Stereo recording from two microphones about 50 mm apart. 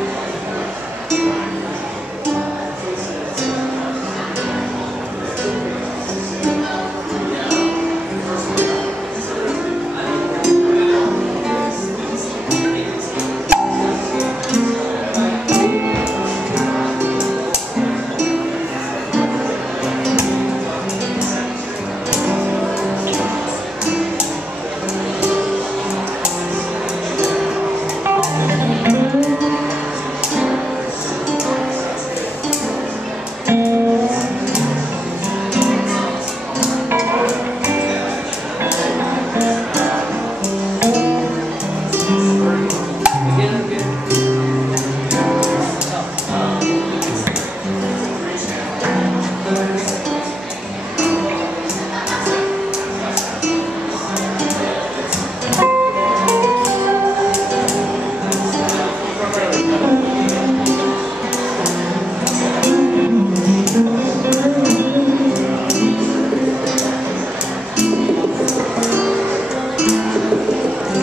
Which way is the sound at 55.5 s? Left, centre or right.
Right.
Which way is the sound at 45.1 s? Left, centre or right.
Centre.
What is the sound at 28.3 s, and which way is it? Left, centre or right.
Music, right.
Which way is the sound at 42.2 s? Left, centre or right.
Centre.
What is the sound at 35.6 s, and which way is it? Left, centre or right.
Music, centre.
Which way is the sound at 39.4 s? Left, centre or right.
Right.